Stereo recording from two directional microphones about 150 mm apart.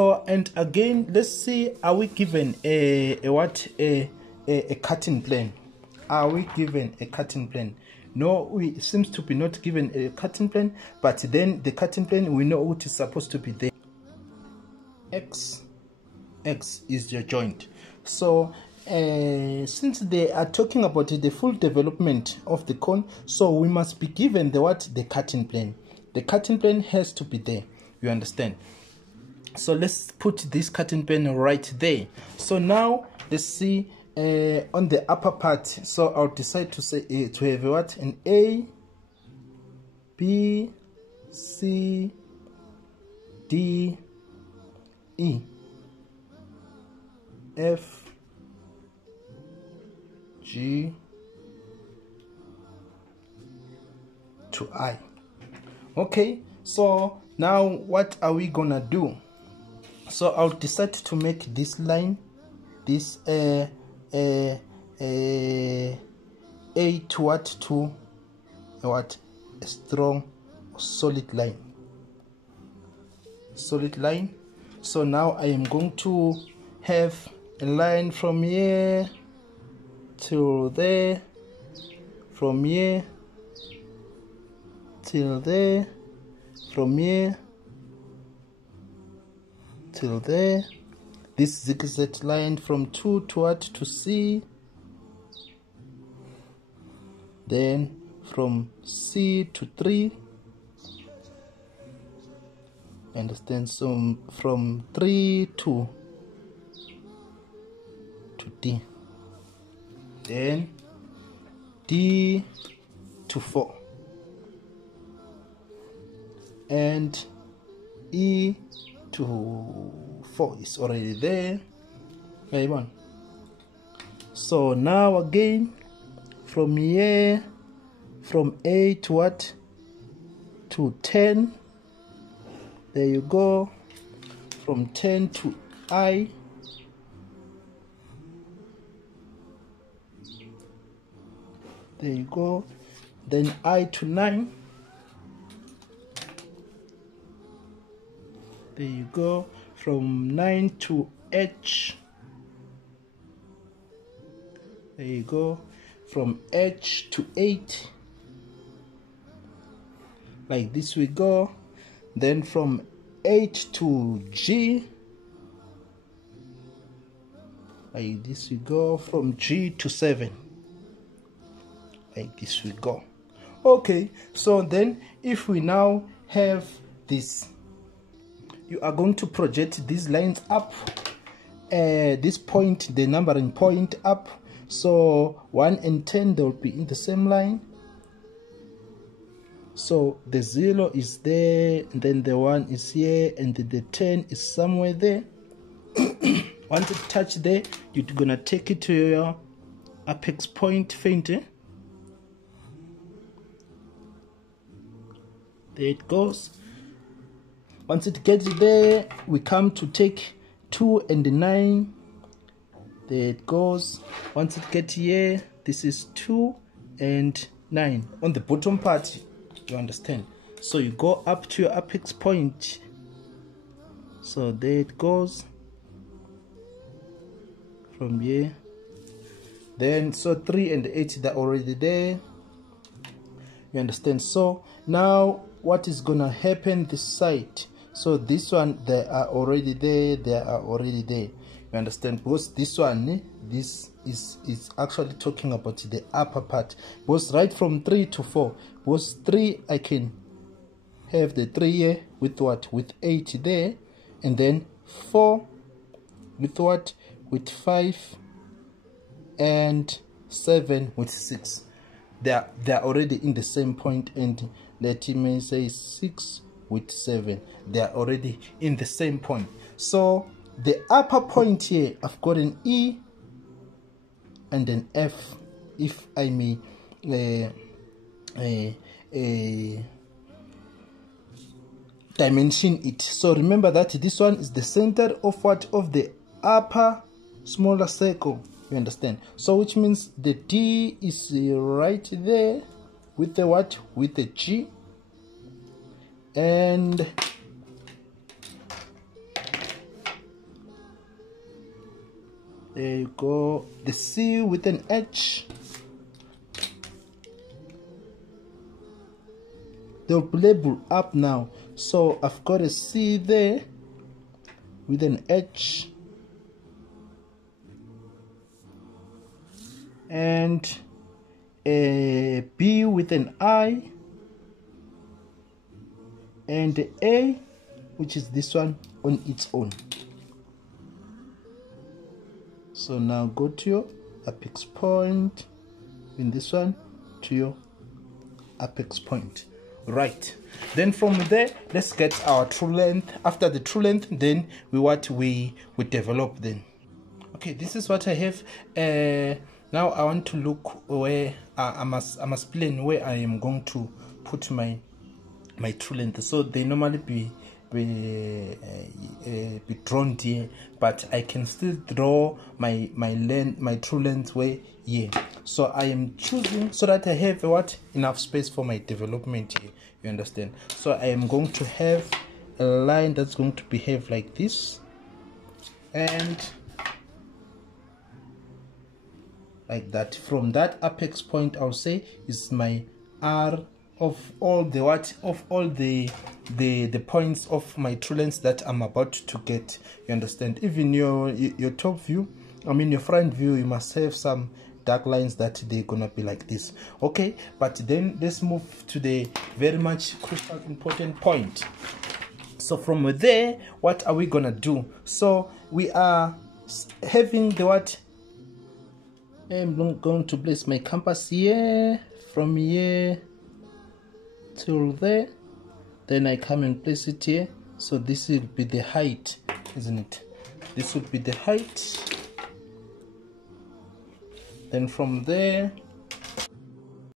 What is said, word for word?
And again, let's see, are we given a, a what a, a, a cutting plan? Are we given a cutting plan? No, we seems to be not given a cutting plan, but then the cutting plan, we know what is supposed to be there. X, X is your joint. So uh, since they are talking about the full development of the cone, so we must be given the what the cutting plan. The cutting plan has to be there. You understand? So let's put this cutting plan right there. So now let's see uh, on the upper part. So I'll decide to say uh, to have what an A, B, C, D, E, F, G to I. Okay, so now what are we gonna do? So I'll decide to make this line, this uh, uh, uh, A to what to a what a strong solid line, solid line. So now I am going to have a line from here to there, from here till there, from here till there. This zigzag line from two to what to C, then from C to three. Understand? So from three to to D, then D to four, and E to four is already there. Right one. So now again from here, from A to what to ten. There you go. From ten to I. There you go. Then I to nine. There you go. From nine to H. There you go. From H to eight. Like this we go. Then from eight to G. Like this we go. From G to seven. Like this we go. Okay, so then if we now have this, you are going to project these lines up, uh, this point, the numbering point up. So one and ten, they will be in the same line. So the zero is there, and then the one is here, and the, the ten is somewhere there. Once it touch there, you're gonna take it to your apex point, faint, eh? There it goes. Once it gets there, we come to take two and nine. There it goes. Once it gets here, this is two and nine. On the bottom part, you understand? So you go up to your apex point. So there it goes. from here. Then so three and eight, they're already there, you understand. So now what is gonna happen this side? So this one, they are already there, they are already there, you understand, because this one, this is is actually talking about the upper part, because right from three to four, because three I can have the three here with what, with eight there, and then four with what, with five, and seven with six. They are they are already in the same point, and let me say six with seven, they are already in the same point. So the upper point here, I've got an E and an F, if I may uh, uh, uh, dimension it. So remember that this one is the center of what, of the upper smaller circle, you understand. So which means the D is right there with the what, with the G, and there you go, the C with an H. They'll label up now. So I've got a C there with an H, and a B with an I, and the A, which is this one on its own. So now go to your apex point in this one, to your apex point. Right, then from there let's get our true length. After the true length, then we what we we develop then. Okay, this is what I have. Uh, now I want to look where uh, I must I must plan where I am going to put my my true length. So they normally be be, uh, uh, be drawn here, but I can still draw my my length, my true length way here. So I am choosing so that I have what, enough space for my development here, you understand. So I am going to have a line that's going to behave like this, and like that. From that apex point, I'll say is my R of all the what, of all the the the points of my true length that I'm about to get, you understand. Even your your top view, I mean your front view, you must have some dark lines that they're gonna be like this. Okay, but then let's move to the very much crucial important point. So from there, what are we gonna do? So we are having the what, I'm going to place my compass here, from here till there, then I come and place it here. So this will be the height, isn't it? This would be the height. Then from there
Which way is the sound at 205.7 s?
60° left (ahead or behind).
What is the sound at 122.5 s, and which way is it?
Speech, 35° left (ahead or behind).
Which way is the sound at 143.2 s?
35° left (ahead or behind).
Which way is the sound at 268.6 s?
5° right (ahead or behind).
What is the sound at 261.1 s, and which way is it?
Speech, 20° left (ahead or behind).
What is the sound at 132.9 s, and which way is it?
Speech, 25° left (ahead or behind).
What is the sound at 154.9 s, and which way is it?
Speech, 50° left (ahead or behind).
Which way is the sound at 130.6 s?
30° left (ahead or behind).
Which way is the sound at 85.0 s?
20° left (ahead or behind).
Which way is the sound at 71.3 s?
20° left (ahead or behind).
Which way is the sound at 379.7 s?
25° left (ahead or behind).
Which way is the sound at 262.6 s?
15° left (ahead or behind).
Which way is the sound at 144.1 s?
15° left (ahead or behind).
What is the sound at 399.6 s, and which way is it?
Speech, 25° right (ahead or behind).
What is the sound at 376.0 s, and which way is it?
Mantra, 20° left (ahead or behind).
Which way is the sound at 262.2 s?
Centre (ahead or behind).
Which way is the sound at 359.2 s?
20° left (ahead or behind).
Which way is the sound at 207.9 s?
30° left (ahead or behind).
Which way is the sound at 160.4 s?
40° left (ahead or behind).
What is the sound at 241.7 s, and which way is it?
Speech, 15° left (ahead or behind).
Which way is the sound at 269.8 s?
25° left (ahead or behind).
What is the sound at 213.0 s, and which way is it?
Speech, 35° left (ahead or behind).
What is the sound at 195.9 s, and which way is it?
Speech, 30° left (ahead or behind).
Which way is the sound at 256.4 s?
35° left (ahead or behind).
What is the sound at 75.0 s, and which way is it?
Speech, 20° left (ahead or behind).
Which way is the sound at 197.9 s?
60° left (ahead or behind).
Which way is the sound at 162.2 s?
25° left (ahead or behind).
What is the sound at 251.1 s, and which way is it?
Speech, 30° left (ahead or behind).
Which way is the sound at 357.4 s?
20° left (ahead or behind).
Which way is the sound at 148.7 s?
45° left (ahead or behind).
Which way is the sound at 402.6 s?
15° right (ahead or behind).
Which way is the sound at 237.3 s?
30° left (ahead or behind).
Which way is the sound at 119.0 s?
25° left (ahead or behind).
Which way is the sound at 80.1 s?
10° left (ahead or behind).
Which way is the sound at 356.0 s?
15° left (ahead or behind).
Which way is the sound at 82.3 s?
15° left (ahead or behind).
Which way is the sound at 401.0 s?
40° right (ahead or behind).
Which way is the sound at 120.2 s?
25° left (ahead or behind).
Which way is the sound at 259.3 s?
30° left (ahead or behind).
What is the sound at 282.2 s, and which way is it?
Speech, 25° left (ahead or behind).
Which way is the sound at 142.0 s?
40° left (ahead or behind).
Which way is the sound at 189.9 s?
40° left (ahead or behind).